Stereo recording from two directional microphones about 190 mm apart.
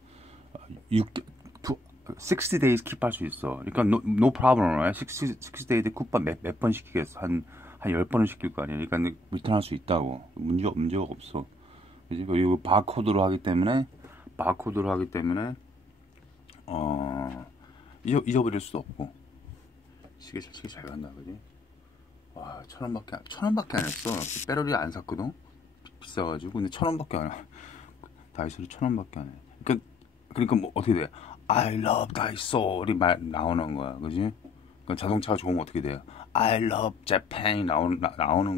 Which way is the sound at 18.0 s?
40° left (ahead or behind).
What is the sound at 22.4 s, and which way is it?
Speech, 20° left (ahead or behind).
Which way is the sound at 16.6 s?
30° left (ahead or behind).